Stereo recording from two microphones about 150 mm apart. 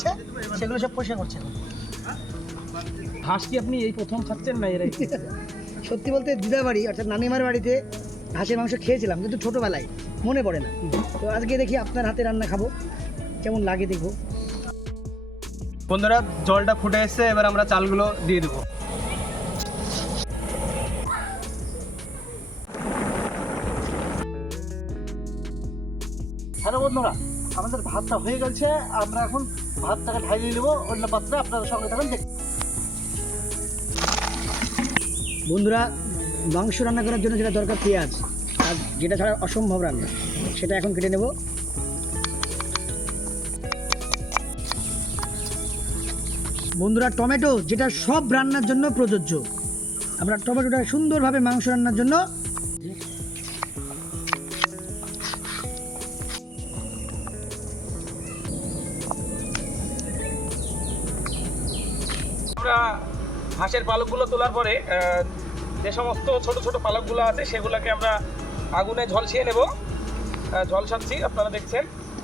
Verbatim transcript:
হচ্ছে সেগুলো সব পরিষ্কার করছেন। হাঁস কি আপনি এই প্রথম খাচ্ছেন না এর আগে? সত্যি বলতে দিদার বাড়ি অর্থাৎ নানিমার বাড়িতে হাঁসের মাংস খেয়েছিলাম, কিন্তু ছোটোবেলায় মনে পড়ে না। তো আজকে দেখি আপনার হাতে রান্না খাবো, কেমন লাগে দেখবো। বন্ধুরা জলটা ফুটে এসছে, এবার আমরা চালগুলো দিয়ে দেবো। হ্যালো বন্ধুরা, আমাদের ভাতটা হয়ে গেছে, আমরা এখন ভাতটাকে ঢালিয়ে নেবো অন্য পাত্রে। আপনাদের সঙ্গে থাকেন দেখ। বন্ধুরা মাংস রান্না করার জন্য যেটা দরকার পেঁয়াজ, আর যেটা ছাড়া অসম্ভব রান্না, সেটা এখন কেটে নেব। বন্ধুরা টমেটো যেটা সব রান্নার জন্য প্রযোজ্য, আমরা টমেটোটা সুন্দরভাবে মাংস রান্নার জন্য আমরা হাঁসের পালকগুলো তোলার পরে যে সমস্ত ছোট ছোট পালকগুলো আছে সেগুলোকে আমরা আগুনে ঝলসিয়ে নেব। ঝলসাচ্ছি, আপনারা দেখছেন।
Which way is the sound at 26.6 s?
15° left (ahead or behind).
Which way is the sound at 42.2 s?
10° left (ahead or behind).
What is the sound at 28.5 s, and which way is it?
Speech, 15° left (ahead or behind).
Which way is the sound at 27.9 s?
5° left (ahead or behind).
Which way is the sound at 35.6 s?
10° left (ahead or behind).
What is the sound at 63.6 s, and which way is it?
Speech, 5° right (ahead or behind).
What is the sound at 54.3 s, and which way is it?
Music, 15° right (ahead or behind).